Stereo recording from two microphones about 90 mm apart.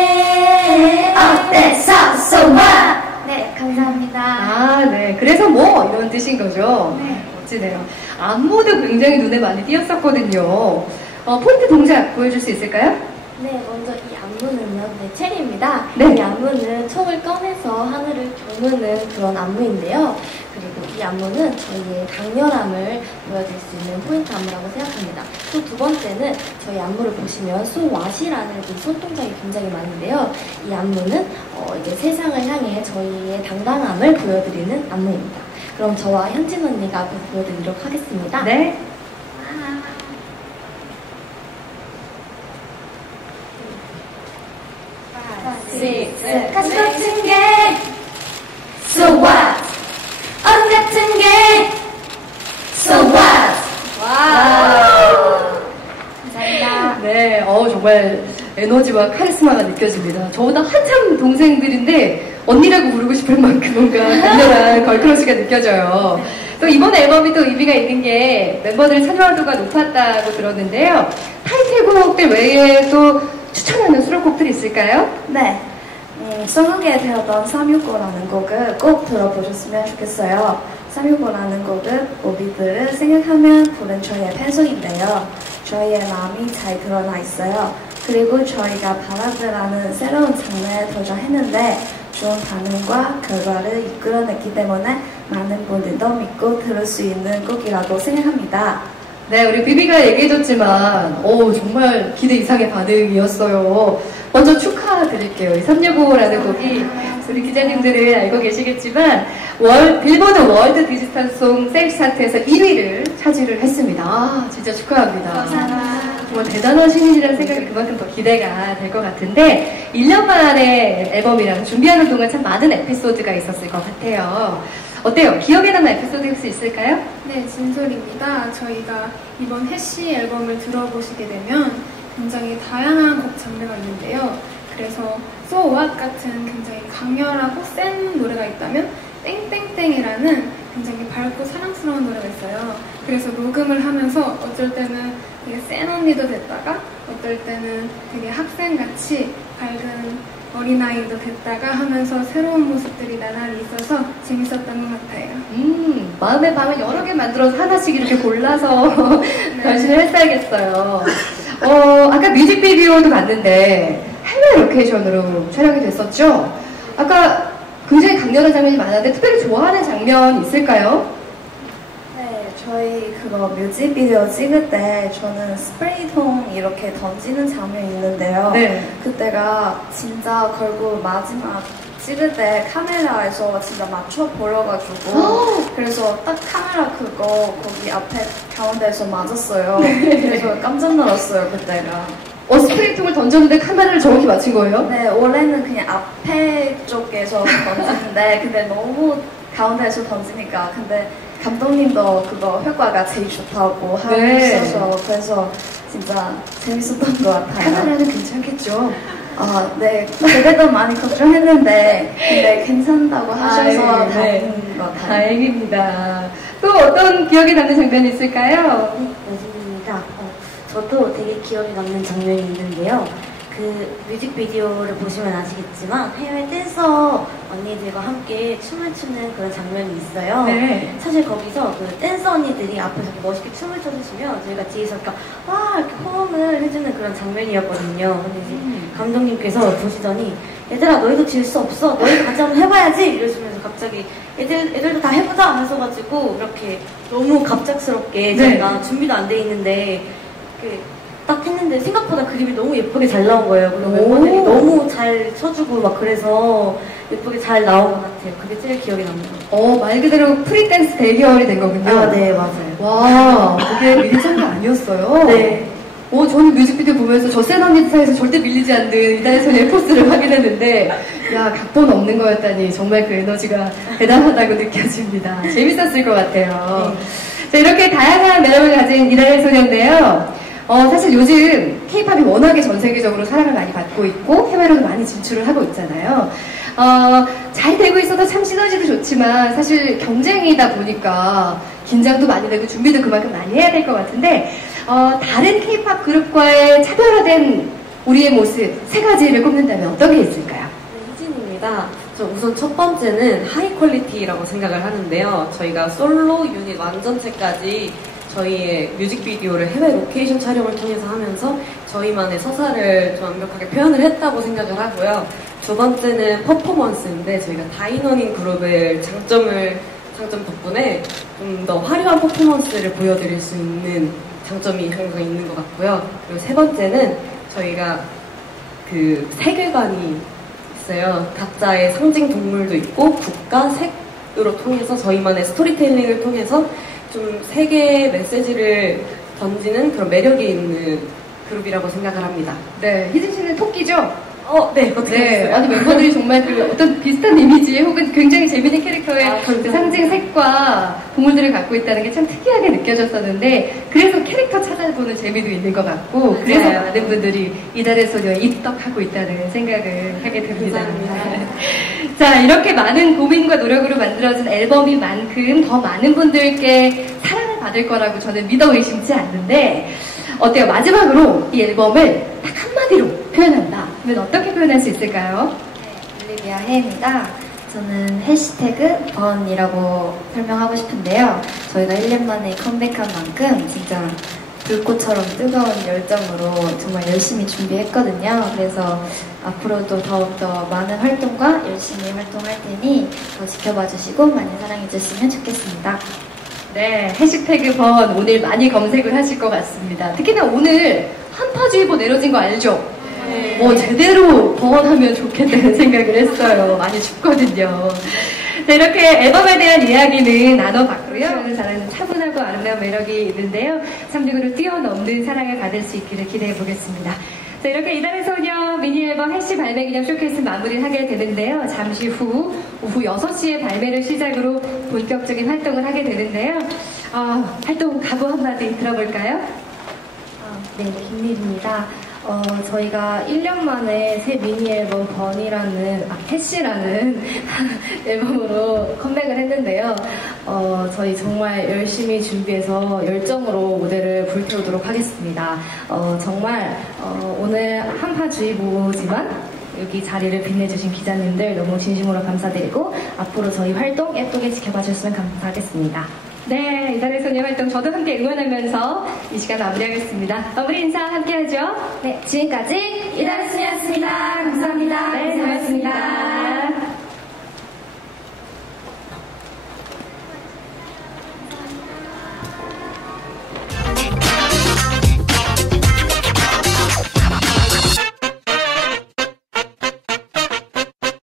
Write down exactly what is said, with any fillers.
어때서 소마? 네, 감사합니다. 아, 네. 그래서 뭐 이런 뜻인 거죠. 네. 멋지네요. 안무도 굉장히 눈에 많이 띄었었거든요. 어, 포인트 동작 보여줄 수 있을까요? 네, 먼저 이 안무는요, 네, 체리입니다. 네. 이 안무는 총을 꺼내서 하늘을 겨누는 그런 안무인데요. 그리고 이 안무는 저희의 강렬함을 보여줄 수 있는 포인트 안무라고 생각합니다. 또 두 번째는 저희 안무를 보시면 소와시라는 그 손동작이 굉장히 많은데요. 이 안무는 어, 이제 세상을 향해 저희의 당당함을 보여드리는 안무입니다. 그럼 저와 현진 언니가 앞에서 보여드리도록 하겠습니다. 네. 가슴 같은 게 So what? 얼음 같은 게 So what? 와우. 감사합니다. 네, 어 정말 에너지와 카리스마가 느껴집니다. 저보다 한참 동생들인데 언니라고 부르고 싶을 만큼 뭔가 강렬한 걸크러쉬가 느껴져요. 또 이번 앨범이 또 의미가 있는 게 멤버들의 참여도가 높았다고 들었는데요. 타이틀곡들 외에 또 추천하는 수록곡들이 있을까요? 네. 음, 썰렁게 되었던 삼육오라는 곡을 꼭 들어보셨으면 좋겠어요. 삼육오라는 곡은 오비들을 생각하면 부른 저희의 팬송인데요. 저희의 마음이 잘 드러나 있어요. 그리고 저희가 발라드라는 새로운 장르에 도전했는데 좋은 반응과 결과를 이끌어냈기 때문에 많은 분들도 믿고 들을 수 있는 곡이라고 생각합니다. 네, 우리 비비가 얘기해줬지만 오, 정말 기대 이상의 반응이었어요. 먼저 축하드릴게요. 이 삼육오라는 곡이 우리 기자님들은 알고 계시겠지만 월, 빌보드 월드 디지털 송 세일즈 차트에서 일 위를 차지를 했습니다. 아, 진짜 축하합니다. 감사합니다. 정말 대단하신 일이라는 생각이 그만큼 더 기대가 될 것 같은데 일 년 만에 앨범이라서 준비하는 동안 참 많은 에피소드가 있었을 것 같아요. 어때요? 기억에 남는 에피소드 혹시 있을까요? 네, 진솔입니다. 저희가 이번 해시 앨범을 들어보시게 되면 굉장히 다양한 곡 장르가 있는데요. 그래서 So What 같은 굉장히 강렬하고 센 노래가 있다면 땡땡땡이라는 굉장히 밝고 사랑스러운 노래가 있어요. 그래서 녹음을 하면서 어쩔 때는 되게 센 언니도 됐다가 어떨 때는 되게 학생같이 밝은 어린아이도 됐다가 하면서 새로운 모습들이 나날이 있어서 재밌었던 것 같아요. 음, 마음의 밤을 여러 개 만들어서 하나씩 이렇게 골라서 네. 변신을 했어야겠어요. 어, 아까 뮤직비디오도 봤는데 해외 로케이션으로 촬영이 됐었죠? 아까 굉장히 강렬한 장면이 많았는데 특별히 좋아하는 장면 있을까요? 네, 저희 그거 뮤직비디오 찍을 때 저는 스프레이통 이렇게 던지는 장면이 있는데요. 네. 그때가 진짜 결국 마지막 찍을 때 카메라에서 진짜 맞춰 보여가지고 그래서 딱 카메라 그거 거기 앞에 가운데에서 맞았어요. 네. 그래서 깜짝 놀랐어요 그때가. 어, 스프레이통을 던졌는데 카메라를 정확히 맞춘 거예요? 네, 원래는 그냥 앞에 쪽에서 던지는데 근데 너무 가운데에서 던지니까 근데 감독님도 그거 효과가 제일 좋다고 하고 네. 있어서 그래서 진짜 재밌었던 것 같아요. 카메라는 괜찮겠죠? 아, 네. 그래도 많이 걱정했는데 근데 괜찮다고 하셔서 아, 네. 다행인 것 같아요. 다행입니다. 또 어떤 기억에 남는 장면이 있을까요? 네, 여진입니다. 어, 저도 되게 기억에 남는 장면이 있는데요. 그 뮤직비디오를 보시면 아시겠지만 해외 댄서 언니들과 함께 춤을 추는 그런 장면이 있어요. 네. 사실 거기서 그 댄서 언니들이 앞에서 멋있게 춤을 춰주시면 저희가 뒤에서 이렇게 와 이렇게 호응을 해주는 그런 장면이었거든요. 근데 이제 음. 감독님께서 보시더니 얘들아 너희도 질 수 없어. 너희도 같이 한번 해봐야지 이러시면서 갑자기 애들, 애들도 다 해보자 하셔가지고 이렇게 너무 갑작스럽게 네. 저희가 준비도 안 돼 있는데 이렇게 딱 했는데 생각보다 그림이 너무 예쁘게 잘 나온 거예요. 그리고 멤버들이 너무 잘 쳐주고 막 그래서 예쁘게 잘 나온 것 같아요. 그게 제일 기억에 남는 것 같아요. 어, 말 그대로 프리댄스 대결이 된 거군요. 아, 네, 맞아요. 와, 그게 밀리는 게 아니었어요? 네. 오, 저는 뮤직비디오 보면서 저 센 언니 사이에서 절대 밀리지 않는 이달의 소녀의 포스를 확인했는데, 야, 각본 없는 거였다니 정말 그 에너지가 대단하다고 느껴집니다. 재밌었을 것 같아요. 네. 자, 이렇게 다양한 매력을 가진 이달의 소녀인데요. 어, 사실 요즘 케이팝이 워낙에 전 세계적으로 사랑을 많이 받고 있고 해외로도 많이 진출을 하고 있잖아요. 어, 잘 되고 있어도 참 시너지도 좋지만 사실 경쟁이다 보니까 긴장도 많이 되고 준비도 그만큼 많이 해야 될 것 같은데 어, 다른 케이팝 그룹과의 차별화된 우리의 모습 세 가지를 꼽는다면 어떤 게 있을까요? 네, 희진입니다. 저 우선 첫 번째는 하이 퀄리티라고 생각을 하는데요. 저희가 솔로 유닛 완전체까지 저희의 뮤직비디오를 해외 로케이션 촬영을 통해서 하면서 저희만의 서사를 좀 완벽하게 표현을 했다고 생각을 하고요. 두 번째는 퍼포먼스인데 저희가 다인원인 그룹의 장점을, 장점 덕분에 좀 더 화려한 퍼포먼스를 보여드릴 수 있는 장점이 항상 있는 것 같고요. 그리고 세 번째는 저희가 그 세계관이 있어요. 각자의 상징 동물도 있고 국가, 색으로 통해서 저희만의 스토리텔링을 통해서 좀 세계의 메시지를 던지는 그런 매력이 있는 그룹이라고 생각을 합니다. 네, 희진 씨는 토끼죠? 어, 네, 어떻게 네, 아니 멤버들이 정말 그 어떤 비슷한 이미지 혹은 굉장히 재밌는 캐릭터의 아, 그 상징 색과 동물들을 갖고 있다는 게 참 특이하게 느껴졌었는데 그래서 캐릭터 찾아보는 재미도 있는 것 같고 맞아요. 그래서 많은 분들이 이달의 소녀에 입덕하고 있다는 생각을 하게 됩니다. 자, 이렇게 많은 고민과 노력으로 만들어진 앨범인 만큼 더 많은 분들께 사랑을 받을 거라고 저는 믿어 의심치 않는데 어때요? 마지막으로 이 앨범을 딱 한마디로 표현한다. 그러면 어떻게 표현할 수 있을까요? 네, 올리비아 해입니다. 저는 해시태그 번이라고 설명하고 싶은데요. 저희가 일 년 만에 컴백한 만큼 진짜 불꽃처럼 뜨거운 열정으로 정말 열심히 준비했거든요. 그래서 앞으로도 더욱더 많은 활동과 열심히 활동할 테니 더 지켜봐 주시고 많이 사랑해 주시면 좋겠습니다. 네, 해시태그 번 오늘 많이 검색을 하실 것 같습니다. 특히나 오늘 한파주의보 내려진 거 알죠? 네. 뭐 제대로 번하면 좋겠다는 생각을 했어요. 많이 춥거든요. 네, 이렇게 앨범에 대한 이야기는 나눠봤고요. 잘하는 차분하고 아름다운 매력이 있는데요. 삼중으로 뛰어넘는 사랑을 받을 수 있기를 기대해 보겠습니다. 자, 이렇게 이달의 소녀 미니 앨범 해시 발매 기념 쇼케이스 마무리를 하게 되는데요. 잠시 후 오후 여섯 시에 발매를 시작으로 본격적인 활동을 하게 되는데요. 어, 활동 각오 한마디 들어볼까요? 아, 네, 김미리입니다. 어, 저희가 일 년 만에 새 미니 앨범 번이라는, 아, 해시라는 앨범으로 컴백을 했는데요. 어, 저희 정말 열심히 준비해서 열정으로 무대를 불태우도록 하겠습니다. 어, 정말, 어, 오늘 한파주의보지만 여기 자리를 빛내주신 기자님들 너무 진심으로 감사드리고 앞으로 저희 활동 예쁘게 지켜봐 주셨으면 감사하겠습니다. 네, 이달의 소녀 활동 저도 함께 응원하면서 이 시간 마무리하겠습니다. 마무리 인사 함께 하죠. 네, 지금까지 이달의 소녀였습니다. 감사합니다. 네, 고맙습니다.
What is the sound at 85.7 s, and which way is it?
Speech, 25° right (ahead or behind).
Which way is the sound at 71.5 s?
15° right (ahead or behind).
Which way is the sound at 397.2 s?
15° right (ahead or behind).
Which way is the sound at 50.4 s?
20° right (ahead or behind).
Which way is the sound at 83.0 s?
35° right (ahead or behind).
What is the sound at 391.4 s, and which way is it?
A woman's voice, 15° right (ahead or behind).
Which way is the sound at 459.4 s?
20° right (ahead or behind).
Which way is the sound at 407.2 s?
15° right (ahead or behind).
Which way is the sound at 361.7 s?
15° right (ahead or behind).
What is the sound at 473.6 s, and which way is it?
Music, centre (ahead or behind).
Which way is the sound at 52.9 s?
25° right (ahead or behind).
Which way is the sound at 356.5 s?
15° right (ahead or behind).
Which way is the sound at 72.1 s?
15° right (ahead or behind).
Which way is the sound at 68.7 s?
15° right (ahead or behind).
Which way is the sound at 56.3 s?
20° right (ahead or behind).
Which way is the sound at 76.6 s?
20° right (ahead or behind).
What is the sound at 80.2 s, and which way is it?
Speech, 30° right (ahead or behind).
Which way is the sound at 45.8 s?
20° right (ahead or behind).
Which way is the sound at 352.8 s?
15° right (ahead or behind).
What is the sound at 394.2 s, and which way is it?
A woman's voice, 15° right (ahead or behind).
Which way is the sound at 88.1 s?
20° right (ahead or behind).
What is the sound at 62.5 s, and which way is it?
A man's voice, 15° right (ahead or behind).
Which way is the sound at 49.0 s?
20° right (ahead or behind).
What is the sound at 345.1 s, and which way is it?
A woman's voice, 20° right (ahead or behind).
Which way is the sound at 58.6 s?
20° right (ahead or behind).